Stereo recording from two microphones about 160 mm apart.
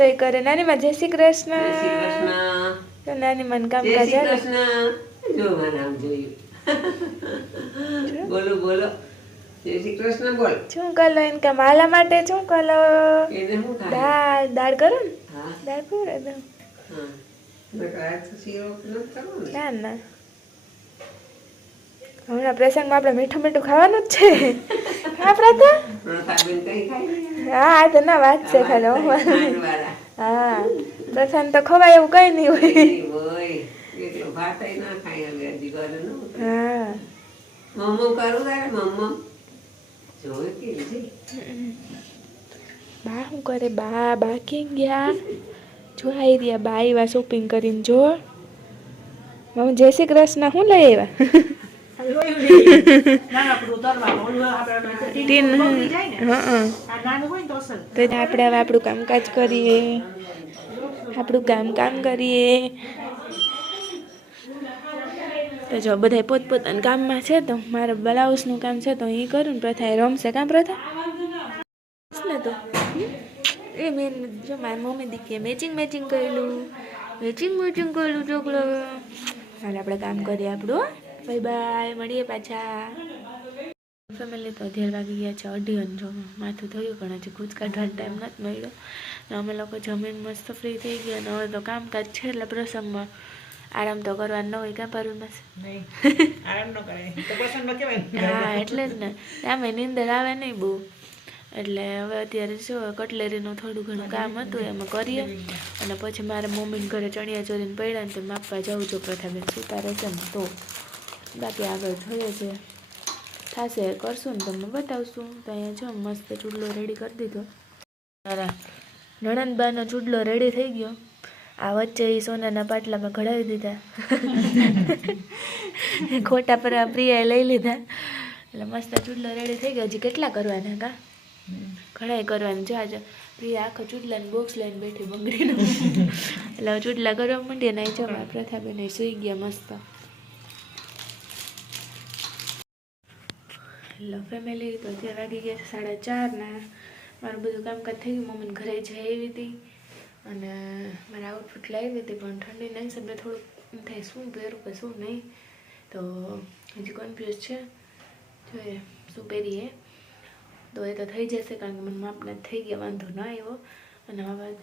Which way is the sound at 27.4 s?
10° left (ahead or behind).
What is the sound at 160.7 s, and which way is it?
Speech, centre (ahead or behind).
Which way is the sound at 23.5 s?
15° left (ahead or behind).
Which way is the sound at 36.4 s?
10° left (ahead or behind).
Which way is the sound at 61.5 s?
5° right (ahead or behind).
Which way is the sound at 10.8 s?
10° left (ahead or behind).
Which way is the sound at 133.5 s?
30° right (ahead or behind).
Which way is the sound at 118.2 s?
15° left (ahead or behind).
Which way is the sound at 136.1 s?
Centre (ahead or behind).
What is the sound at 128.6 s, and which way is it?
Speech, 5° right (ahead or behind).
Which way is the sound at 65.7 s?
5° right (ahead or behind).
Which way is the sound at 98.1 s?
5° left (ahead or behind).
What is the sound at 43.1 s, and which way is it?
A child's voice, 5° left (ahead or behind).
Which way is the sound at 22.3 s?
15° left (ahead or behind).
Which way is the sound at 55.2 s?
5° left (ahead or behind).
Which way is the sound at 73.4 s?
Centre (ahead or behind).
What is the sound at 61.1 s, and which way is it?
A woman's voice, 15° right (ahead or behind).